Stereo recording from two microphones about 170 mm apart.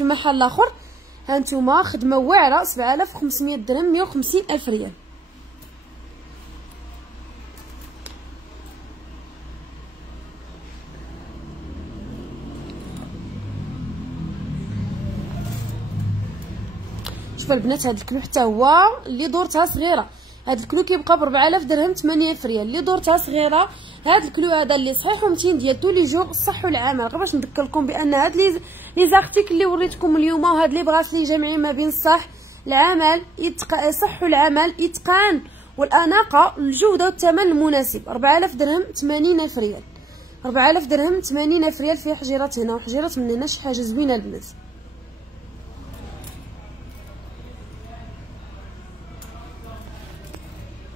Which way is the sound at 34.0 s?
15° right (ahead or behind).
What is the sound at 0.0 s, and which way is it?
A woman's voice, 25° right (ahead or behind).